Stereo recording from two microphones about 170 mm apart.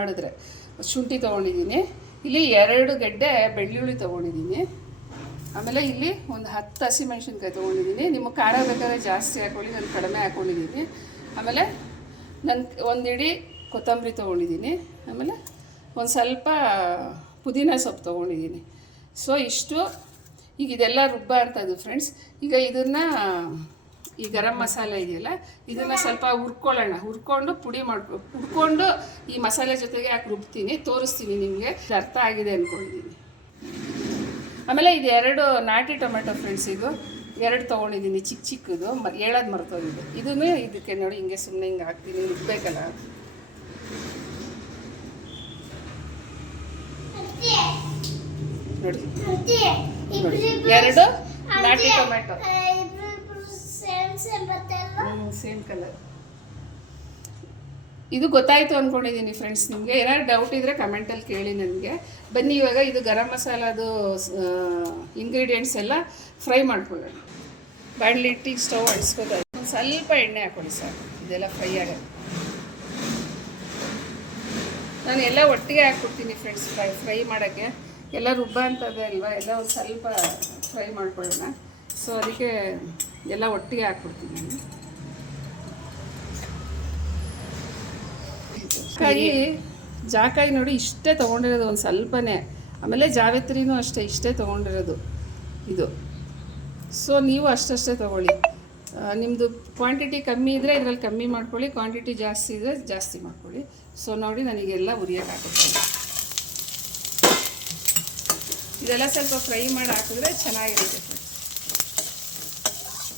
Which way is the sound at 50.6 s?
45° right (ahead or behind).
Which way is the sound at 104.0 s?
45° right (ahead or behind).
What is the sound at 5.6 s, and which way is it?
A woman's voice, 25° right (ahead or behind).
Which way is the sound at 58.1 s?
45° right (ahead or behind).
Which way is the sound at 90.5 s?
35° right (ahead or behind).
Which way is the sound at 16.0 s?
45° right (ahead or behind).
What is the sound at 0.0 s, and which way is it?
A woman's voice, 35° right (ahead or behind).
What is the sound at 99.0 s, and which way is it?
A woman's voice, 45° right (ahead or behind).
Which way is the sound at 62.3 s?
50° right (ahead or behind).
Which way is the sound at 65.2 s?
45° right (ahead or behind).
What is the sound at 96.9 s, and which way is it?
A woman's voice, 45° right (ahead or behind).